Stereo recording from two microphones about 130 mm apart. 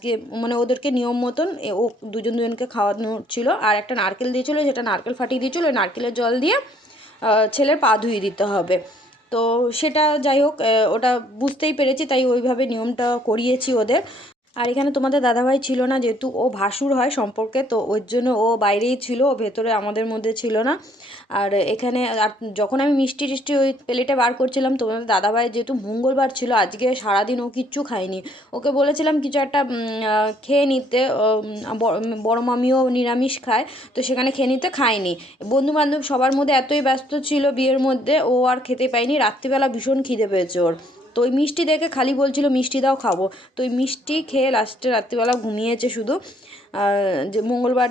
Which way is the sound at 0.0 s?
40° left (ahead or behind).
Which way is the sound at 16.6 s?
50° left (ahead or behind).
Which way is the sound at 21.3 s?
45° left (ahead or behind).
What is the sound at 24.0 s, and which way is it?
A woman's voice, 40° left (ahead or behind).